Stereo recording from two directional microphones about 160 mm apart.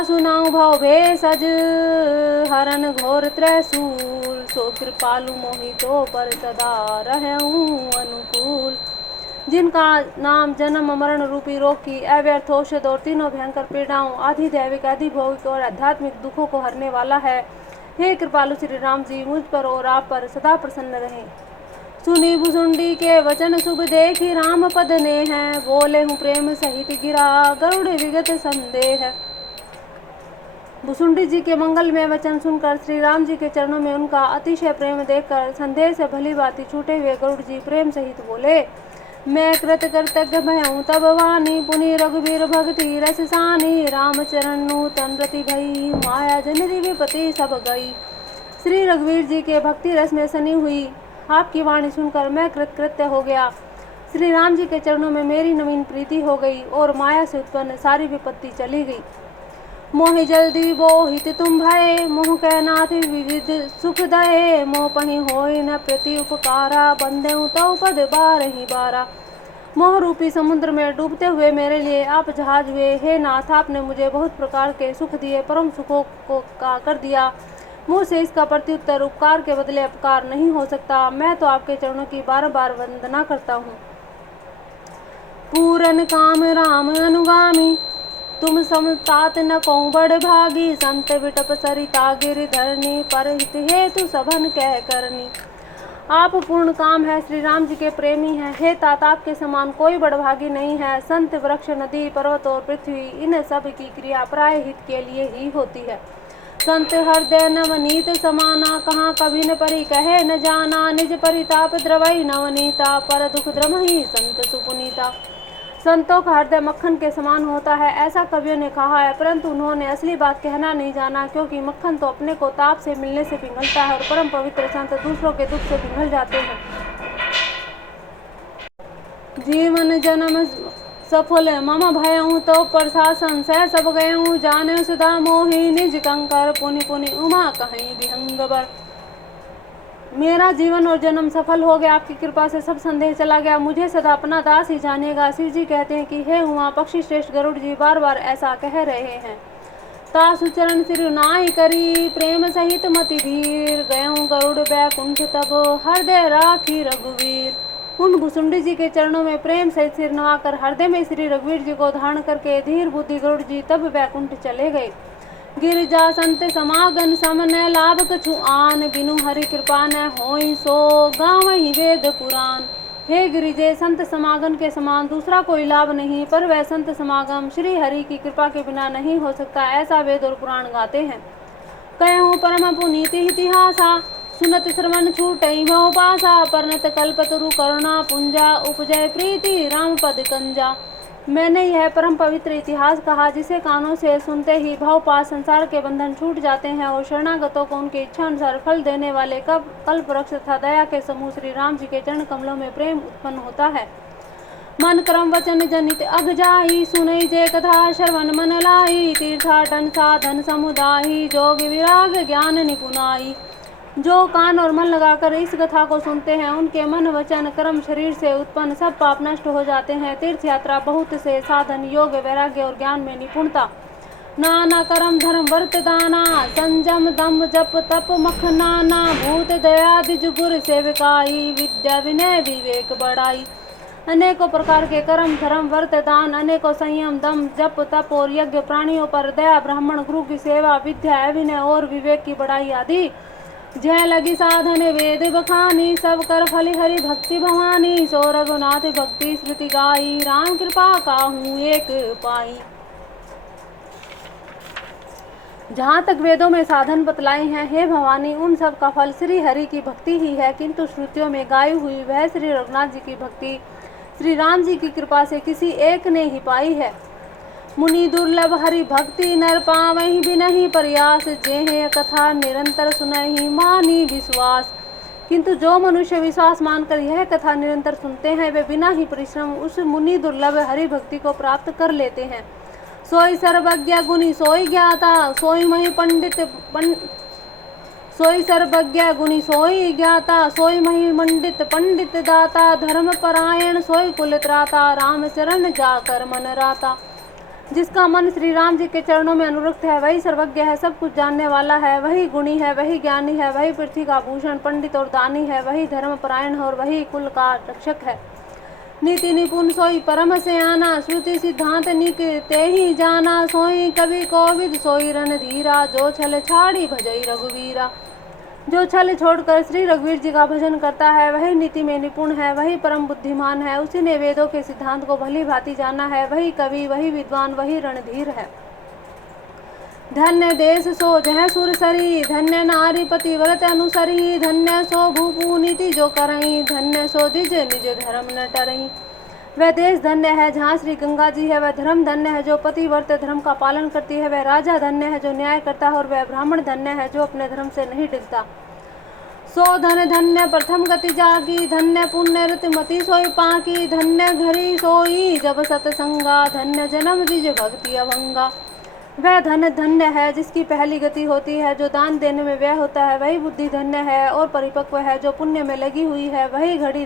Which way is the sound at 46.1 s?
25° left (ahead or behind).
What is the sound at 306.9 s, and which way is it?
A woman's voice, 15° left (ahead or behind).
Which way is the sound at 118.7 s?
20° left (ahead or behind).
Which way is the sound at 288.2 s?
20° left (ahead or behind).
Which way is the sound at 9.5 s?
20° left (ahead or behind).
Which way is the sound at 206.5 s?
25° left (ahead or behind).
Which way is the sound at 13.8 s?
20° left (ahead or behind).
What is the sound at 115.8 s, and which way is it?
A woman's voice, 15° left (ahead or behind).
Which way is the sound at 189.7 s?
30° left (ahead or behind).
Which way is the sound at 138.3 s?
30° left (ahead or behind).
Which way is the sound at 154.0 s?
25° left (ahead or behind).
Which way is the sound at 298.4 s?
15° left (ahead or behind).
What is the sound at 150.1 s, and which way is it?
A woman's voice, 25° left (ahead or behind).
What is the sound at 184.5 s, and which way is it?
A woman's voice, 30° left (ahead or behind).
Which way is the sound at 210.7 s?
25° left (ahead or behind).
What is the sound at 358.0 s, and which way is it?
A woman's voice, 25° left (ahead or behind).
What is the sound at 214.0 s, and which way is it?
A woman's voice, 20° left (ahead or behind).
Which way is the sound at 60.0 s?
20° left (ahead or behind).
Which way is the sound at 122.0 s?
20° left (ahead or behind).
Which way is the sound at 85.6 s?
20° left (ahead or behind).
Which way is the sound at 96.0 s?
10° left (ahead or behind).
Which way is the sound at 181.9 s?
30° left (ahead or behind).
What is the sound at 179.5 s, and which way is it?
Music, 25° left (ahead or behind).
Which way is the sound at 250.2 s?
30° left (ahead or behind).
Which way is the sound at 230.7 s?
25° left (ahead or behind).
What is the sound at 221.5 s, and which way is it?
A woman's voice, 20° left (ahead or behind).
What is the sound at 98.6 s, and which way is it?
Speech, 15° left (ahead or behind).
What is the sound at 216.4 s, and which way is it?
A woman's voice, 25° left (ahead or behind).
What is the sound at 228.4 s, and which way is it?
Music, 30° left (ahead or behind).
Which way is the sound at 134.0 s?
25° left (ahead or behind).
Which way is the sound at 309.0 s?
25° left (ahead or behind).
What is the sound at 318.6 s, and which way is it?
A woman's voice, 15° left (ahead or behind).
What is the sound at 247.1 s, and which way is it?
Speech, 30° left (ahead or behind).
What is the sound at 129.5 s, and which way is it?
Music, 20° left (ahead or behind).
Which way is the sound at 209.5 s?
35° left (ahead or behind).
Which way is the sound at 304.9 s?
20° left (ahead or behind).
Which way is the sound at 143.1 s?
20° left (ahead or behind).